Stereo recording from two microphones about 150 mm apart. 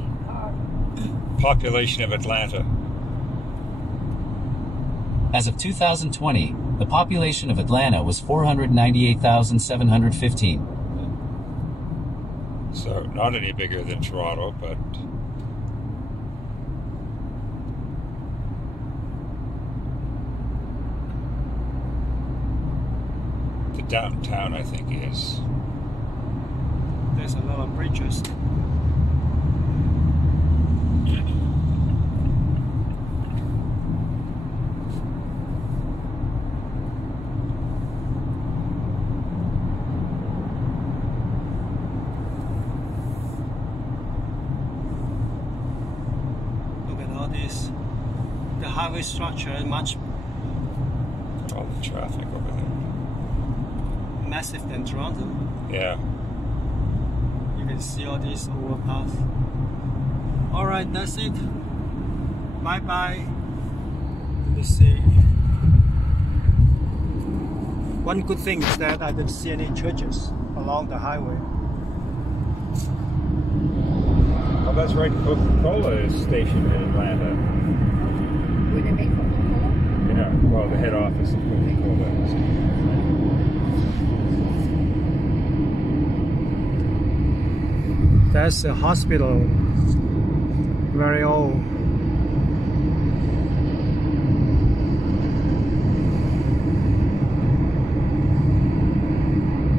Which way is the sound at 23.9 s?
60° left (ahead or behind).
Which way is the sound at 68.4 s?
Centre (ahead or behind).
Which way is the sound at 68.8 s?
20° right (ahead or behind).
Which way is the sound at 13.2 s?
65° left (ahead or behind).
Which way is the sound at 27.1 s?
Centre (ahead or behind).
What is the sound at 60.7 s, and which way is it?
Speech, centre (ahead or behind).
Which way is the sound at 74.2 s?
Centre (ahead or behind).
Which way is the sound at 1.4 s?
70° left (ahead or behind).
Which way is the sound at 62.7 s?
Centre (ahead or behind).